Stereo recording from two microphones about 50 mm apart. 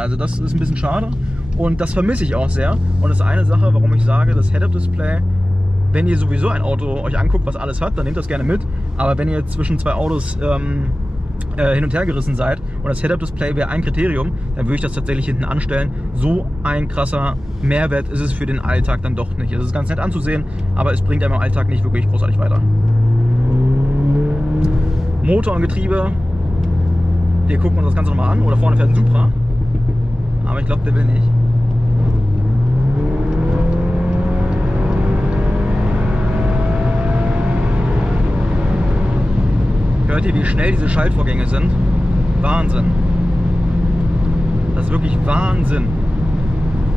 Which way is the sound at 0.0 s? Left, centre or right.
Right.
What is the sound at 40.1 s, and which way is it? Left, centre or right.
Speech, right.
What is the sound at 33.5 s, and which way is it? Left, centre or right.
Vehicle, centre.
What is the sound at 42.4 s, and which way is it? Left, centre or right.
Speech, right.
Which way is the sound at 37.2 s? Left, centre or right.
Right.